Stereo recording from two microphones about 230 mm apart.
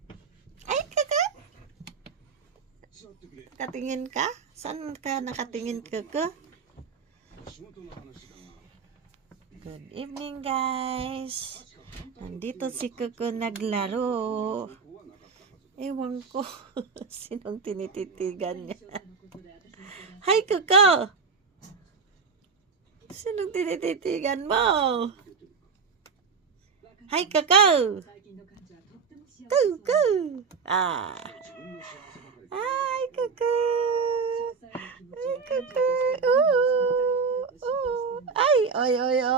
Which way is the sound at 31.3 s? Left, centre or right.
Centre.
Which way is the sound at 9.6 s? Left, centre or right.
Right.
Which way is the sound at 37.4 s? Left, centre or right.
Right.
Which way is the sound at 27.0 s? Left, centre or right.
Right.